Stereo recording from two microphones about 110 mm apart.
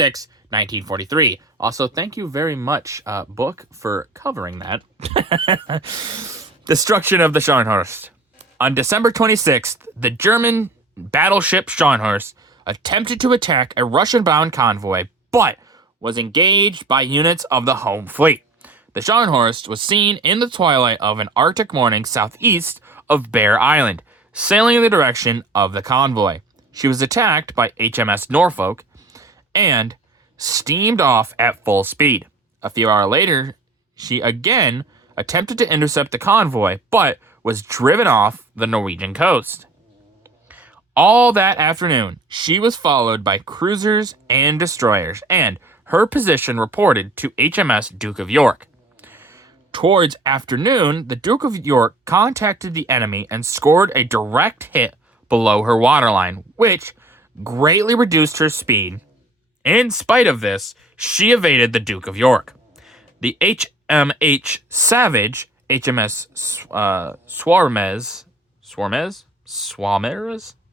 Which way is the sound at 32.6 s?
35° right (ahead or behind).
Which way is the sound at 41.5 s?
35° right (ahead or behind).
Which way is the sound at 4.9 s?
60° right (ahead or behind).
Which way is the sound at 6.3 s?
30° right (ahead or behind).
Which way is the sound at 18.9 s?
35° right (ahead or behind).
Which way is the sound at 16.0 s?
45° right (ahead or behind).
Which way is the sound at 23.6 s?
15° right (ahead or behind).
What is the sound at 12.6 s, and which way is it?
Speech, 40° right (ahead or behind).